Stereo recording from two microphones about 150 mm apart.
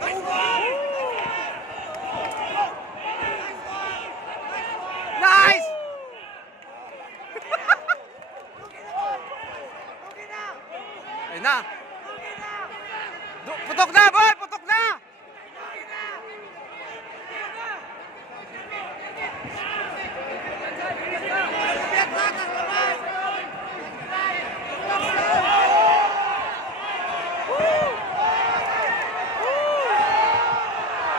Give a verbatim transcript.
Nice! Ayun na. Putok na, boy! Putok na!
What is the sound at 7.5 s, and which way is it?
Snicker, 15° left (ahead or behind).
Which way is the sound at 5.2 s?
15° left (ahead or behind).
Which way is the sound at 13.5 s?
10° left (ahead or behind).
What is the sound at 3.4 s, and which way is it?
Basketball bounce, 35° left (ahead or behind).